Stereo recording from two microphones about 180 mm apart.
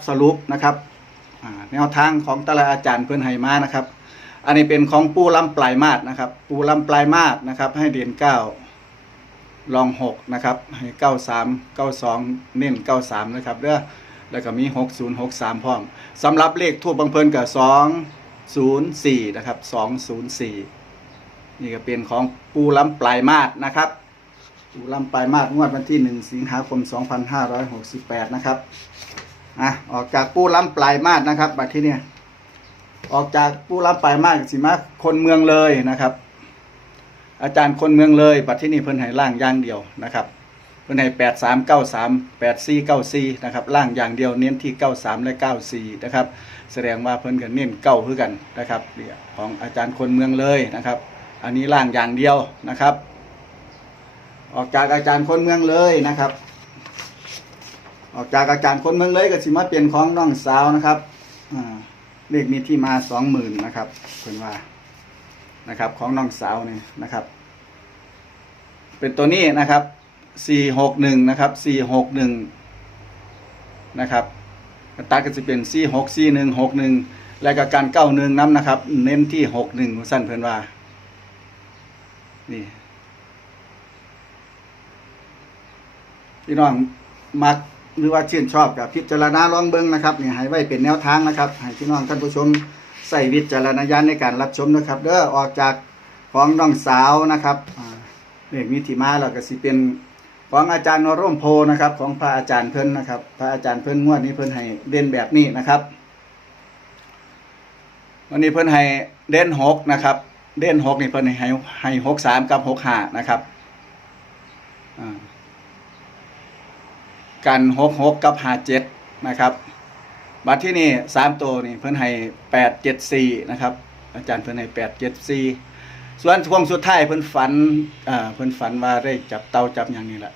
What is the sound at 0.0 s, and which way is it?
Speech, 10° left (ahead or behind).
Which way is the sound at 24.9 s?
20° left (ahead or behind).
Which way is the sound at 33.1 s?
20° left (ahead or behind).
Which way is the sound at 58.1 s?
15° left (ahead or behind).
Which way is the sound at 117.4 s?
Centre (ahead or behind).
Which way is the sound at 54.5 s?
15° left (ahead or behind).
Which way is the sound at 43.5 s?
5° left (ahead or behind).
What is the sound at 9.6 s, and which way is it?
Speech, centre (ahead or behind).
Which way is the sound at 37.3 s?
5° left (ahead or behind).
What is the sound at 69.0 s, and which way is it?
A man's voice, 10° left (ahead or behind).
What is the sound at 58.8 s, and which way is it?
Speech, 25° left (ahead or behind).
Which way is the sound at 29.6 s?
10° left (ahead or behind).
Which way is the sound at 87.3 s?
5° left (ahead or behind).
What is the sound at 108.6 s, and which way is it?
A man's voice, centre (ahead or behind).